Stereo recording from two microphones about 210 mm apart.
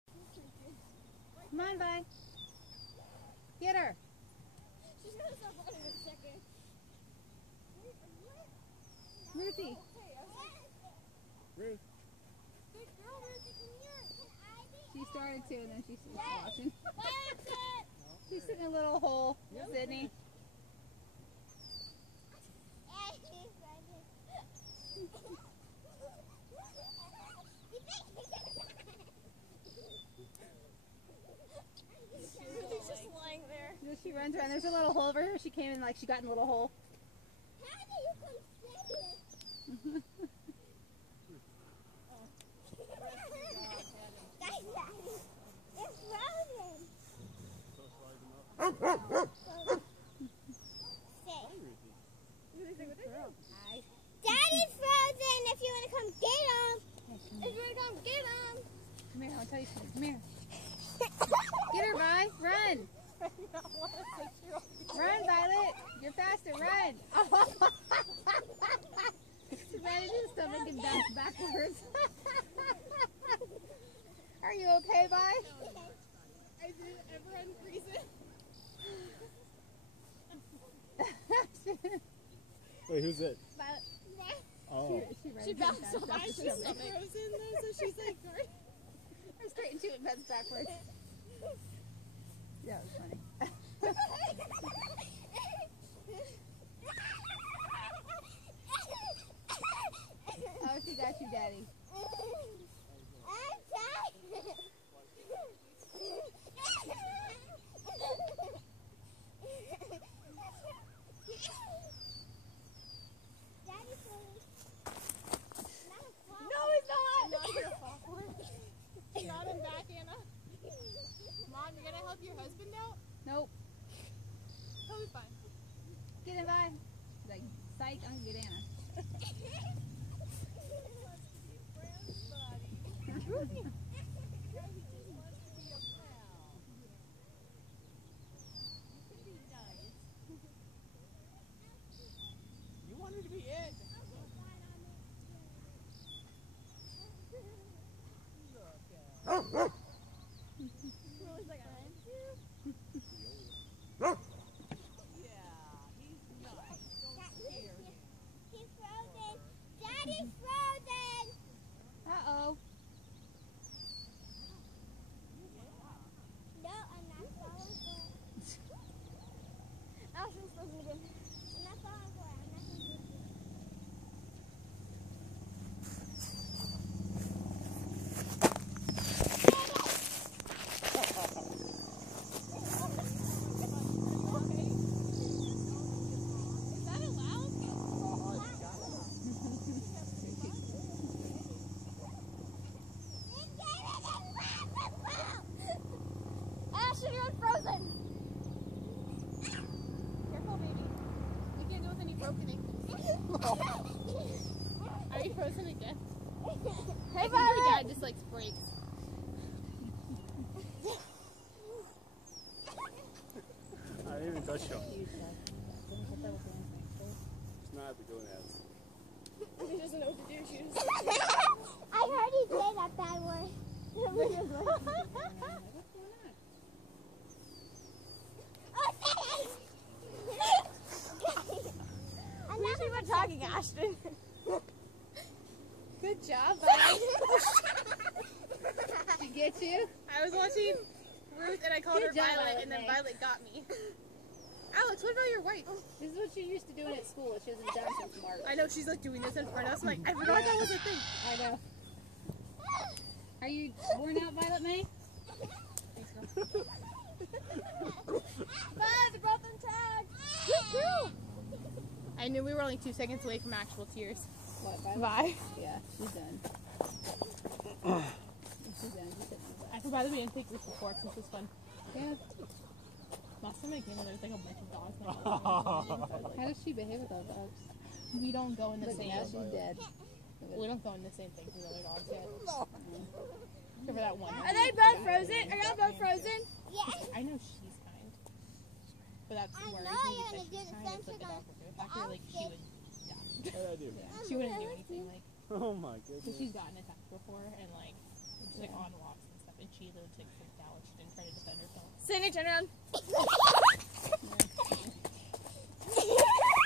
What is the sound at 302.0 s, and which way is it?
A woman's voice, 40° left (ahead or behind).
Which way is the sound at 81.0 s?
55° left (ahead or behind).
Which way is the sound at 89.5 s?
55° left (ahead or behind).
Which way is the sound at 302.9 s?
15° right (ahead or behind).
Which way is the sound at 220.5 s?
Centre (ahead or behind).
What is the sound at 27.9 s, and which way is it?
Bird, 30° left (ahead or behind).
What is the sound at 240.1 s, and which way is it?
A woman's voice, 50° right (ahead or behind).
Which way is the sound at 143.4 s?
30° left (ahead or behind).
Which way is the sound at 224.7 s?
15° right (ahead or behind).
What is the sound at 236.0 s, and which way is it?
Speech, 45° right (ahead or behind).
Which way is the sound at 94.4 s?
40° left (ahead or behind).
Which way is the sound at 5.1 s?
45° left (ahead or behind).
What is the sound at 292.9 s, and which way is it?
Dog, 35° left (ahead or behind).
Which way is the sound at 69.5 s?
30° left (ahead or behind).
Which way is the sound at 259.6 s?
25° right (ahead or behind).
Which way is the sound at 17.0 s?
30° left (ahead or behind).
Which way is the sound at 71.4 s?
55° left (ahead or behind).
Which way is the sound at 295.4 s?
30° right (ahead or behind).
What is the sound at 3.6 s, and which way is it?
Speech, 50° left (ahead or behind).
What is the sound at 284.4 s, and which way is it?
Speech, 45° left (ahead or behind).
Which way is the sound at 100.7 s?
50° left (ahead or behind).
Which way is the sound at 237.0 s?
45° right (ahead or behind).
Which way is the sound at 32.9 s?
5° right (ahead or behind).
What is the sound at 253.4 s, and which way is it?
Speech, 45° left (ahead or behind).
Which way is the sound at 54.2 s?
35° left (ahead or behind).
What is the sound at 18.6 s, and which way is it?
Speech, 50° left (ahead or behind).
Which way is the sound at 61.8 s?
50° left (ahead or behind).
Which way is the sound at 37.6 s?
40° left (ahead or behind).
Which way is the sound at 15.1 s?
50° left (ahead or behind).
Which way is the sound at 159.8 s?
30° left (ahead or behind).